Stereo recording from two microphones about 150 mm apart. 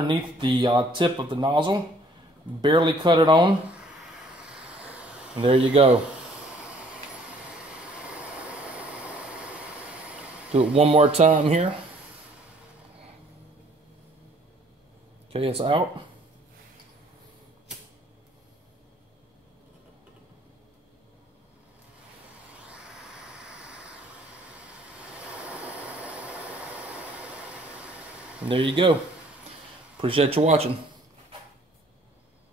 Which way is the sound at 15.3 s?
40° right (ahead or behind).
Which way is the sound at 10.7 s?
40° right (ahead or behind).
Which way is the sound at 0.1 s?
30° right (ahead or behind).